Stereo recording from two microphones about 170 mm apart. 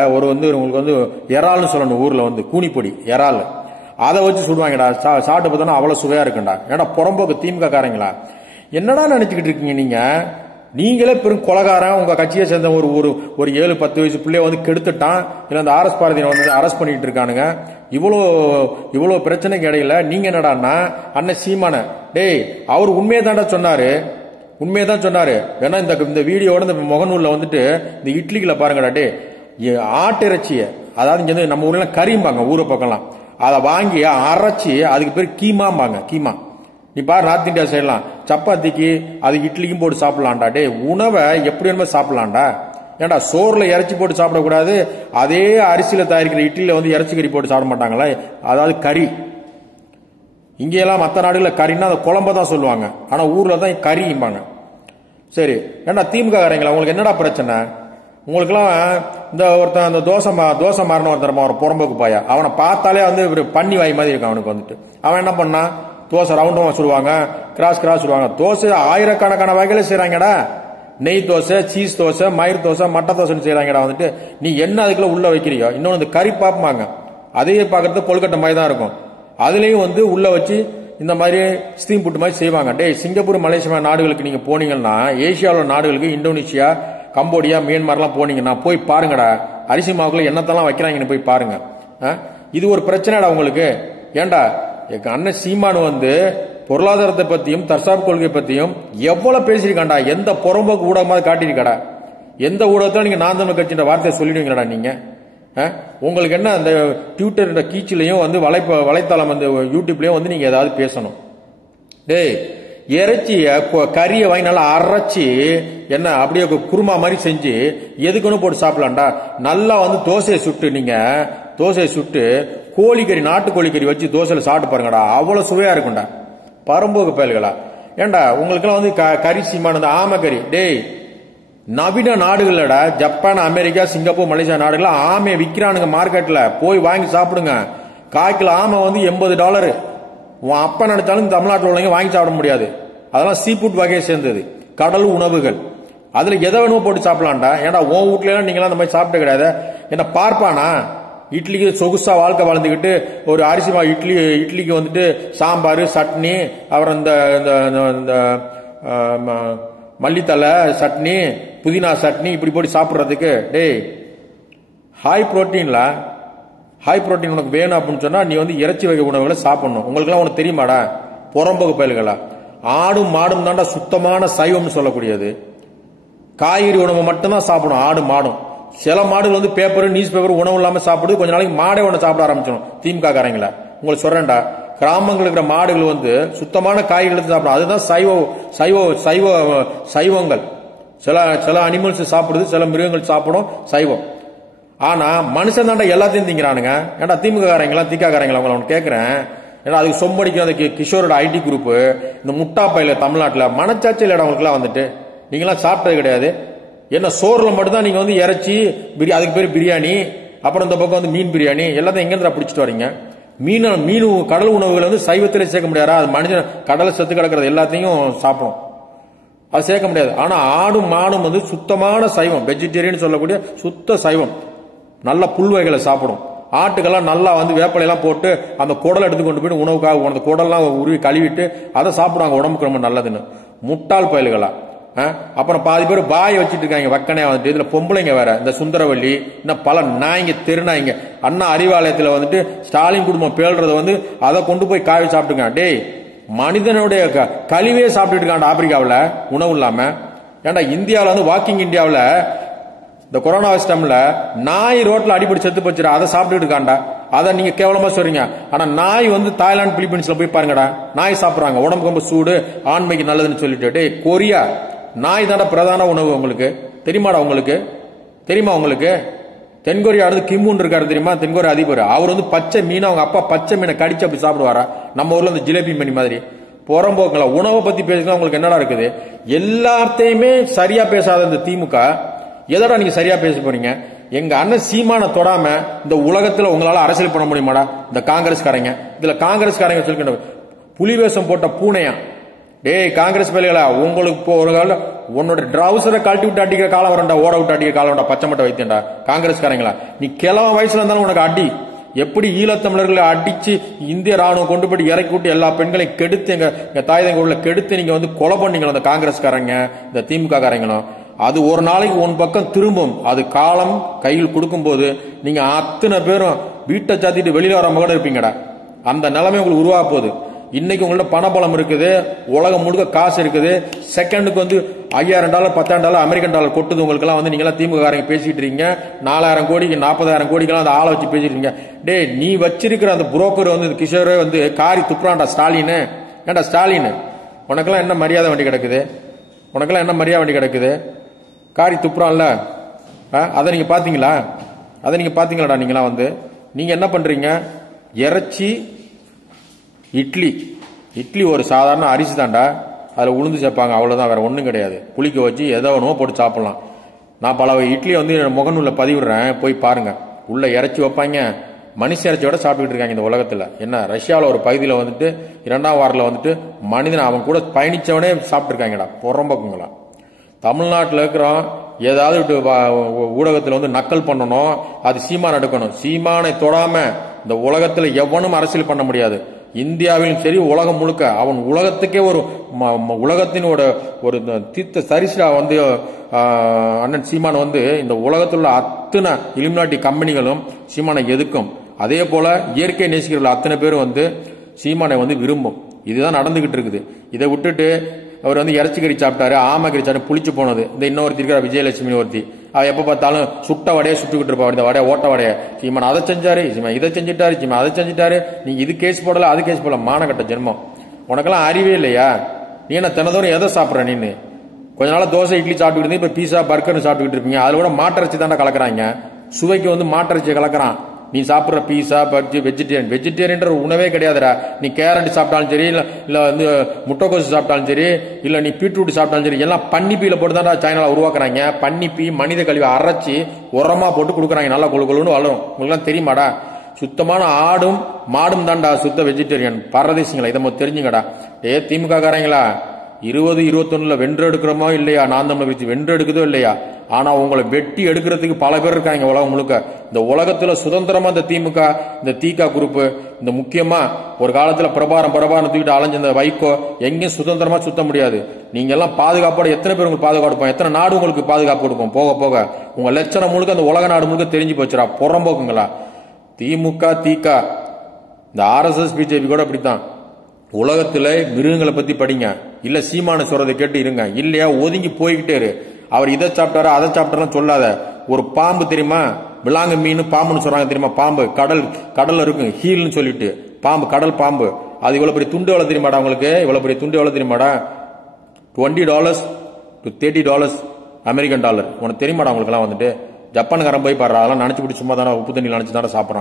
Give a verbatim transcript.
ஒரு வந்து உங்களுக்கு வந்து இறால்னு சொல்லணும் ஊர்ல வந்து கூனிப்பொடி இறால் அதை வச்சு சுடுவாங்கடா. சாப்பிட்டு பார்த்தோன்னா அவ்வளவு சுவையா இருக்குண்டா. ஏன்னா புறம்போக்கு திமுக காரங்களா என்னடா நினைச்சுக்கிட்டு இருக்கீங்க நீங்க? நீங்களே பெரும் கொலகாரன். உங்க கட்சியை சேர்ந்த ஒரு ஒரு ஒரு ஏழு பத்து வயசு பிள்ளைய வந்து கெடுத்துட்டான். இல்ல அந்த ஆர் எஸ் பாரதியை வந்து அரெஸ்ட் பண்ணிட்டு இருக்கானுங்க. இவ்வளோ இவ்வளவு பிரச்சனைக்கு இடையில நீங்க என்னடான்னா அண்ணன் சீமான டேய் அவர் உண்மையை தாண்டா சொன்னாரு, உண்மையை தான் சொன்னாரு. ஏன்னா இந்த இந்த வீடியோட இந்த முகநூல்ல வந்துட்டு இந்த இட்லிகளை பாருங்கடா டே ஆட்டு இறைச்சிய அதாவது இங்க நம்ம ஊர்ல கறிம்பாங்க ஊரை பக்கம்லாம் அதை வாங்கி அரைச்சி அதுக்கு பேர் கீமாம்பாங்க. கீமா நீ பாரு நார்த் இந்தியா சைட்லாம் சப்பாத்திக்கு அது இட்லிக்கும் போட்டு சாப்பிடலாம்டா. டே உணவை எப்படி வேணுமோ சாப்பிடலாம்டா. ஏன்டா சோறுல இறைச்சி போட்டு சாப்பிடக்கூடாது, அதே அரிசியில தயாரிக்கிற இட்லியில வந்து இறைச்சி கறி போட்டு சாப்பிட மாட்டாங்களா? அதாவது கறி. இங்கெல்லாம் மற்ற நாடுகளில் கறின்னா அந்த குழம்ப தான் சொல்லுவாங்க, ஆனா ஊர்ல தான் கறிம்பாங்க. சரி ஏன்னா திமுக காரங்களா உங்களுக்கு என்னடா பிரச்சனை? உங்களுக்குலாம் இந்த ஒருத்தன் அந்த தோசை தோசை மாறின ஒருத்தரமா ஒரு புறம்போக்கு பாயா அவனை பார்த்தாலே வந்து ஒரு பன்னி வாய் மாதிரி இருக்கும் அவனுக்கு வந்துட்டு. அவன் என்ன பண்ணா தோசை ரவுண்டமா சொல்லுவாங்க, கிராஸ் கிராஸ் சொல்லுவாங்க. தோசை ஆயிரக்கணக்கான வகையில செய்யறாங்கடா. நெய் தோசை, சீஸ் தோசை, மயிர் தோசை, மட்டை தோசைன்னு செய்யறாங்கடா. வந்துட்டு நீ என்ன அதுக்குள்ள உள்ள வைக்கிறீங்க? இன்னொன்று இந்த கறி பாப்பாங்க, அதையே பாக்குறது கொழுக்கட்டை மாதிரி தான் இருக்கும். அதுலயும் வந்து உள்ள வச்சு இந்த மாதிரி ஸ்டீம் புட்டு மாதிரி செய்வாங்க. டே சிங்கப்பூர் மலேசியா நாடுகளுக்கு நீங்க போனீங்கன்னா, ஏசியாவில் நாடுகளுக்கு இந்தோனேஷியா, கம்போடியா, மியான்மர்லாம் போனீங்கன்னா போய் பாருங்கடா அரிசி மாவுக்குள்ள என்னத்தெல்லாம் வைக்கிறாங்கன்னு போய் பாருங்க. இது ஒரு பிரச்சனைடா உங்களுக்கு. ஏண்டா அண்ணன் சீமானு வந்து பொருளாதாரத்தை பத்தியும் தற்சார்பு கொள்கை பத்தியும் எவ்வளவு பேசிருக்காண்டா. எந்த புறம்போக்கு ஊடகமாக காட்டிருக்காடா? எந்த ஊடகத்துல நீங்க நான் தமிழ் கட்சின்ற வார்த்தையை சொல்லிடுவீங்கடா நீங்க? உங்களுக்கு என்ன அந்த ட்விட்டர் கீச்சிலையும் வந்து வலை வலைத்தளம் வந்து யூடியூப்லயும் வந்து நீங்க ஏதாவது பேசணும். டேய் இறைச்சிய கறியை வாங்கி நல்லா அரைச்சி என்ன அப்படியே குருமா மாதிரி செஞ்சு எதுக்குன்னு போட்டு சாப்பிடலாம்டா. நல்லா வந்து தோசையை சுட்டு நீங்க தோசையை சுட்டு கோழிக்கறி நாட்டு கோழிக்கறி வச்சு தோசையில சாப்பிட்டு பாருங்கடா, அவ்வளவு சுவையா இருக்கும்டா. பரம்போக்கு பயல்களா ஏண்டா உங்களுக்கு எல்லாம் வந்து கறி சீமான ஆமைக்கறி. டேய் நவீன நாடுகளோட ஜப்பான், அமெரிக்கா, சிங்கப்பூர், மலேசியா நாடுகள் ஆமையை விற்கிறானுங்க மார்க்கெட்ல. போய் வாங்கி சாப்பிடுங்க. காய்க்கில் ஆமை வந்து எண்பது டாலரு. உன் அப்ப நினைச்சாலும் தமிழ்நாட்டில் உள்ளவங்க வாங்கி சாப்பிட முடியாது. அதெல்லாம் சீ ஃபுட் வகையை சேர்ந்தது, கடல் உணவுகள். அதுல எதை வேணுமோ போட்டு சாப்பிடலாம்டா. ஏன்னா உன் வீட்ல எல்லாம் நீங்களாம் அந்த மாதிரி சாப்பிட்டு கிடையாது. என்ன பார்ப்பானா இட்லிக்கு சொகுசா வாழ்க்கை வாழ்ந்துக்கிட்டு ஒரு அரிசி மா இட்லி இட்லிக்கு வந்துட்டு சாம்பார், சட்னி, அப்புறம் இந்த மல்லித்தலை சட்னி, புதினா சட்னி இப்படி போட்டு சாப்பிட்றதுக்கு. டேய் ஹை புரோட்டீன்ல ஹை புரோட்டீன் உனக்கு வேணும் அப்படின்னு சொன்னா நீ வந்து இறைச்சி வகை உணவுகளை சாப்பிடணும். உங்களுக்குலாம் உனக்கு தெரியுமாடா புறம்போக்கு பயல்களா? ஆடும் மாடும் தாண்டா சுத்தமான சைவம்னு சொல்லக்கூடியது. காய்கறி உணவு மட்டும்தான் சாப்பிடணும் ஆடு மாடும். சில மாடுகள் வந்து பேப்பர் நியூஸ் பேப்பர் உணவு இல்லாம சாப்பிடுது. கொஞ்ச நாளைக்கு மாடே ஒன்று சாப்பிட ஆரம்பிச்சிடும் திமுக காரங்கள. உங்களுக்கு சொல்றேன்டா கிராமங்கள் இருக்கிற மாடுகள் வந்து சுத்தமான காய்கறி சாப்பிடும். அதுதான் சைவ சைவ சைவ சைவங்கள். சில சில அனிமல்ஸ் சாப்பிடுது, சில மிருகங்கள் சாப்பிடும் சைவம். ஆனா மனுஷன் தாண்டா எல்லாத்தையும் திங்கிறானுங்க. ஏன்னா திமுக காரங்களா திகா காரங்களா உங்களை ஒன்று கேட்கிறேன். ஏன்னா அதுக்கு சொம்படிக்கும் அந்த கிஷோரோட ஐடி குரூப் இந்த முட்டா பையில தமிழ்நாட்டில் மனச்சாட்சி இல்லடா உங்களுக்குலாம் வந்துட்டு. நீங்களாம் சாப்பிட்டது கிடையாது. என்ன சோறுல மட்டும்தான் நீங்க வந்து இறைச்சி அதுக்கு பேர் பிரியாணி, அப்புறம் இந்த பக்கம் வந்து மீன் பிரியாணி எல்லாத்தையும் எங்க இருந்தா பிடிச்சிட்டு வரீங்க? மீன் மீன் கடல் உணவுகள் வந்து சைவத்திலே சேர்க்க முடியாதா? அது மனுஷன் கடலை செத்து கிடக்கிறது எல்லாத்தையும் சாப்பிடும், அது சேர்க்க முடியாது. ஆனா ஆடும் மாடும் வந்து சுத்தமான சைவம், வெஜிடேரியன் சொல்லக்கூடிய சுத்த சைவம். நல்ல புல்வகைகளை சாப்பிடும். ஆட்டுக்கெல்லாம் நல்லா வந்து வேப்பலையெல்லாம் போட்டு அந்த குடலை எடுத்து கொண்டு போய் உணவுக்காக அந்த குடல்லாம் உருவி கழுவிட்டு அதை சாப்பிடுவாங்க, உடம்புக்கு ரொம்ப நல்லதுன்னு. முட்டாள் பயல்களா. அப்புறம் பாதி பேர் பாயை வச்சுட்டு இருக்காங்க வக்கனே வந்துட்டு. இதுல பொம்பளைங்க வேற, இந்த சுந்தரவள்ளி இன்னும் பல நாய்ங்க தெருநாய்ங்க. அண்ணா அறிவாலயத்துல வந்துட்டு ஸ்டாலின் குடும்பம் பேல்றத வந்து அதை கொண்டு போய் காவி சாப்பிட்டுங்க. டேய் மனிதனுடைய கழிவே சாப்பிட்டுட்டு இருக்காங்க ஆப்பிரிக்காவில் உணவு இல்லாம. ஏன்டா இந்தியாவில் வந்து வாக்கிங் இந்தியாவில் இந்த கொரோனா வைரஸ் டைம்ல நாய் ரோட்ல அடிபடி செத்து போச்சுடா, அதை சாப்பிட்டுட்டு இருக்காண்டா, அதை நீங்க கேவலமா சொல்றீங்க. ஆனா நாய் வந்து தாய்லாந்து பிலிப்பீன்ஸ்ல போய் பாருங்கடா, நாய் சாப்பிடுறாங்க, உடம்புக்கு ரொம்ப சூடு, ஆண்மைக்கு நல்லதுன்னு சொல்லிட்டு. டே கொரியா, நாய் தாண்டா பிரதான உணவு, உங்களுக்கு தெரியுமாடா? உங்களுக்கு தெரியுமா? உங்களுக்கு தென்கொரியா அடுத்து கிம்முன் இருக்காரு தெரியுமா? தென்கொரியா அதிபர், அவர் வந்து பச்சை மீன், அவங்க அப்பா பச்சை மீனை கடிச்சு அப்படி சாப்பிடுவாரா? நம்ம ஊர்ல இந்த ஜிலேபி மணி மாதிரி புறம்போக்கல உணவை பத்தி பேசுனா உங்களுக்கு என்னடா இருக்குது? எல்லாத்தையுமே சரியா பேசாத இந்த திமுக எதடா நீங்க சரியா பேச போறீங்க? எங்க அண்ணன் சீமான தொடாம இந்த உலகத்துல உங்களால அரசியல் பண்ண முடியுமாடா? இந்த காங்கிரஸ்காரங்க, இதுல காங்கிரஸ்காரங்க சொல்லிக்கிட்ட புலிவேஷம் போட்ட பூனையா? டேய் காங்கிரஸ் வேலைகளா, உங்களுக்கு ஒரு கால உன்னோட ட்ரௌசரை கழட்டி விட்டு அடிக்கிற காலம் வரண்டா, ஓட விட்டு அடிக்கிற காலம் வரண்டா, பச்சை மட்டை வைத்தேன்டா காங்கிரஸ்காரங்களா. நீ கிழவ வயசுல இருந்தாலும் உனக்கு அடி. எப்படி ஈழத்தமிழர்களை அடிச்சு இந்திய ராணுவம் கொண்டு போய் இறக்கி விட்டு எல்லா பெண்களையும் கெடுத்து எங்க தாய் தங்க கெடுத்து நீங்க வந்து கொலை பண்ணீங்களோ அந்த காங்கிரஸ்காரங்க, இந்த திமுக காரங்களும். அது ஒரு நாளைக்கு ஒன் பக்கம் திரும்பும். அது காலம் கையில் கொடுக்கும் போது நீங்க அத்தனை பேரும் வீட்டை சாத்திட்டு வெளியில வர கூட இருப்பீங்கடா. அந்த நிலைமை உங்களுக்கு உருவாக போகுது. இன்னைக்கு உங்கள்ட்ட பணபலம் இருக்குது, உலகம் முழுக்க காசு இருக்குது, செகண்டுக்கு வந்து ஐயாயிரம் டாலர் பத்தாயிரம் டாலர் அமெரிக்கன் டாலர் கொட்டுது உங்களுக்கு எல்லாம். வந்து நீங்க எல்லாம் திமுக காரங்க பேசிட்டு இருக்கீங்க, நாலாயிரம் கோடிக்கு நாற்பதாயிரம் கோடிக்கெல்லாம் அந்த ஆளை வச்சு பேசிட்டு இருக்கீங்க. டே நீ வச்சிருக்கிற அந்த புரோக்கர் வந்து கிஷோரே வந்து காரி துப்புறான்டா ஸ்டாலின். ஏன்டா ஸ்டாலின், உனக்கெல்லாம் என்ன மரியாதை வண்டி கிடக்குது? உனக்கெல்லாம் என்ன மரியாதை வண்டி கிடக்குது? காரி துப்புறான்ல, அதை நீங்க பாத்தீங்களா? அதை நீங்க பாத்தீங்களாடா? நீங்களாம் வந்து நீங்க என்ன பண்றீங்க? இறைச்சி இட்லி, இட்லி ஒரு சாதாரண அரிசி தாண்டா, அதுல உளுந்து சேர்ப்பாங்க, அவ்வளவுதான், வேற ஒண்ணும் கிடையாது. புளிக்க வச்சு எதோ ஒன்றுமோ போட்டு சாப்பிடலாம். நான் பல இட்லியை வந்து முகநூல்ல பதிவிடுறேன், போய் பாருங்க. உள்ள இறைச்சி வைப்பாங்க, மனுஷ இறைச்சியோட சாப்பிட்டுட்டு இருக்காங்க இந்த உலகத்துல. என்ன ரஷ்யாவில் ஒரு பகுதியில் வந்துட்டு இரண்டாம் வாரில் வந்துட்டு மனிதன் அவன் கூட பயணிச்சவனே சாப்பிட்டு இருக்காங்கடா, புறம்போக்குங்களா. தமிழ்நாட்டில் இருக்கிறோம், ஏதாவது ஊடகத்தில் வந்து நக்கல் பண்ணணும், அது சீமான் எடுக்கணும். சீமானை தொடாம இந்த உலகத்துல எவனும் அரசியல் பண்ண முடியாது. இந்தியாவிலும் சரி உலகம் முழுக்க அவன் உலகத்துக்கே ஒரு உலகத்தினோட ஒரு தீர்த்த சரிசா வந்து அண்ணன் சீமான் வந்து இந்த உலகத்தில் உள்ள அத்தனை இலுமினாட்டி கம்பெனிகளும் சீமானை எதுக்கும். அதே போல இயற்கை நேசிக்கிறவர்கள் அத்தனை பேரும் வந்து சீமானை வந்து விரும்பும். இதுதான் நடந்துகிட்டு இருக்குது. இதை விட்டுட்டு அவர் வந்து இறைச்சி கறி சாப்பிட்டாரு, ஆமை கறி சாப்பிட்டு புளிச்சு போனது. இந்த இன்னொருத்தி இருக்கிற விஜயலட்சுமி ஒருத்தி, அவ எப்ப பார்த்தாலும் சுட்ட வடையை சுட்டுக்கிட்டு இருப்பா, இந்த வடைய ஓட்ட வடைய. சீமான் அதை செஞ்சாரு, சீமான் இதை செஞ்சுட்டாரு, சீமான் அதை செஞ்சுட்டாரு. நீங்க இது கேஸ் போடல, அது கேஸ் போடல, மானகட்ட ஜென்மம். உனக்கெல்லாம் அறிவே இல்லையா? நீ என்ன தினதோறும் எதை சாப்பிட்ற? நீன்னு கொஞ்ச நாள் தோசை இட்லி சாப்பிட்டுக்கிட்டு இப்ப பீஸா பர்கர்னு சாப்பிட்டுக்கிட்டு இருப்பீங்க. அதுல கூட மாட்டரைச்சி தாண்டா கலக்குறாங்க, சுவைக்கு வந்து மாட்டரைச்சியை கலக்குறான். நீ சாப்பிட்ற பீஸா பர்ஜி வெஜிடேரியன் வெஜிடேரியன்ற உணவே கிடையாதுடா. நீ கேரட் சாப்பிட்டாலும் சரி, இல்ல இல்ல வந்து முட்டைக்கோசு சாப்பிட்டாலும் சரி, இல்ல நீ பீட்ரூட் சாப்பிட்டாலும் சரி, எல்லாம் பன்னிப்பீல போட்டு தான் சைனால உருவாக்குறாங்க. பன்னிப்பீ மனித கழிவை அரைச்சி உரமா போட்டு கொடுக்குறாங்க, நல்லா கொழு கொழுன்னு வளரும். உங்களுக்கு தெரியுமாடா? சுத்தமான ஆடும் மாடும் தாண்டா சுத்த வெஜிடேரியன் பரதேசிங்களா. இதை தெரிஞ்சுங்கடா. ஏ திமுக காரங்களா, இருபது இருபத்தொன்னுல வென்று எடுக்கிறோமோ இல்லையா, நான் தமிழ் கட்சி வென்று எடுக்குதோ இல்லையா, ஆனா உங்களை வெட்டி எடுக்கிறதுக்கு பல பேர் இருக்காங்க உலகம் முழுக்க. இந்த உலகத்துல சுதந்திரமா இந்த திமுக, இந்த தீகா குரூப், இந்த முக்கியமா ஒரு காலத்துல பிரபாரம் பிரபாரம் தூக்கிட்டு அலைஞ்ச இந்த வைகோ எங்கேயும் சுதந்திரமா சுத்த முடியாது. நீங்க எல்லாம் பாதுகாப்போட எத்தனை பேர் உங்களுக்கு பாதுகாப்பு கொடுப்போம்? எத்தனை நாடு உங்களுக்கு பாதுகாப்பு கொடுக்கும்? போக போக உங்க லட்சணம் முழுக்க அந்த உலக நாடு முழுக்க தெரிஞ்சு போச்சுடா, புறம்போக்குங்களா. திமுக தீகா, இந்த ஆர் எஸ் எஸ் பிஜேபி கூட அப்படித்தான். உலகத்துல மிருகங்களை பத்தி படிங்க, இல்ல சீமான சொல்றதை கேட்டு இருங்க, இல்லையா ஒதுங்கி போய்கிட்டே இரு. அவர் இதை சாப்பிட்டாரு அதை சாப்பிட்டாரு சொல்லாத. ஒரு பாம்பு தெரியுமா, விலாங்கு மீன் பாம்புன்னு சொல்றாங்க தெரியுமா? பாம்பு கடல் கடல்ல இருக்கும், ஹீல்னு சொல்லிட்டு பாம்பு, கடல் பாம்பு. அது இவ்வளவு பெரிய துண்டு எவ்வளவு தெரியுமாடா உங்களுக்கு? இவ்வளவு பெரிய துண்டு எவ்வளவு தெரியுமாடா? Twenty dollars to thirty dollars American dollar. உனக்கு தெரியுமாடா உங்களுக்கு எல்லாம்? வந்துட்டு ஜப்பான்காரன் போய் பாரு, அதெல்லாம் நினைச்சு பிடிச்சி சும்மா தானே உப்பு தண்ணி நினைச்சு தானே சாப்பிட்றான்.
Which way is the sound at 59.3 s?
10° right (ahead or behind).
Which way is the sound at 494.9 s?
70° right (ahead or behind).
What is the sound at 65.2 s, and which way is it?
A man's voice, 10° right (ahead or behind).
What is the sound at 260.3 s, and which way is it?
A man's voice, 10° right (ahead or behind).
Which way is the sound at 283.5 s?
10° right (ahead or behind).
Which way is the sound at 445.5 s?
70° right (ahead or behind).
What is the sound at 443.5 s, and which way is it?
A man's voice, 65° right (ahead or behind).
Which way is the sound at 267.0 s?
10° right (ahead or behind).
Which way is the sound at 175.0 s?
70° right (ahead or behind).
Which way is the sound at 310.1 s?
10° right (ahead or behind).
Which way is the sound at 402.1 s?
10° right (ahead or behind).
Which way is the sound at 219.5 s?
10° right (ahead or behind).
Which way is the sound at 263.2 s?
70° right (ahead or behind).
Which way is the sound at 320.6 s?
10° right (ahead or behind).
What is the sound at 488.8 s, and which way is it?
A man's voice, 65° right (ahead or behind).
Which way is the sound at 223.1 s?
75° right (ahead or behind).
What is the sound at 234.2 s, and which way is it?
A man's voice, 10° right (ahead or behind).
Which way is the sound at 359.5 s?
10° right (ahead or behind).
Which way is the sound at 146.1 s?
10° right (ahead or behind).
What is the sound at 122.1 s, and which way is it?
A man's voice, 10° right (ahead or behind).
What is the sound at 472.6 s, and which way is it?
A man's voice, 10° right (ahead or behind).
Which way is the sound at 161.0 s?
10° right (ahead or behind).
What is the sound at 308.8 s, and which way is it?
Speech, 65° right (ahead or behind).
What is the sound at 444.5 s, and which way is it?
A man's voice, 10° right (ahead or behind).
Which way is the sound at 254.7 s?
10° right (ahead or behind).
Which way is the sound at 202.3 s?
10° right (ahead or behind).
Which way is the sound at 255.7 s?
10° right (ahead or behind).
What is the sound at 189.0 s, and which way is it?
A man's voice, 5° right (ahead or behind).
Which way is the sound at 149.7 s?
5° right (ahead or behind).